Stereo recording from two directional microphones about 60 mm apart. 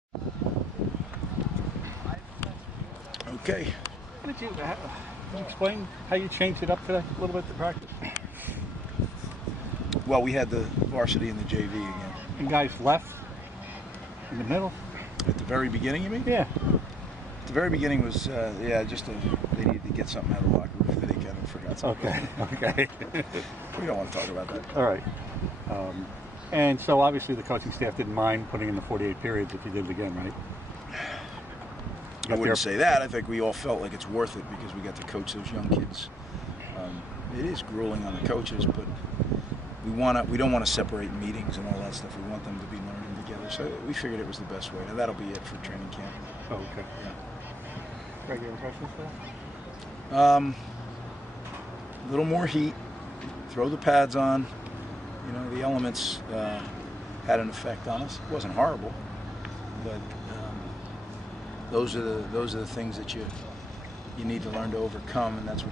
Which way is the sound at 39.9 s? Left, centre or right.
Centre.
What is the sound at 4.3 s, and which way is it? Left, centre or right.
Speech, right.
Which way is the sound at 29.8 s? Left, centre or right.
Right.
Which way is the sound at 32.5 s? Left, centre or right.
Centre.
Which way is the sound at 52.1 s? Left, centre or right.
Centre.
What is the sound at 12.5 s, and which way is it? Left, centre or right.
Speech, right.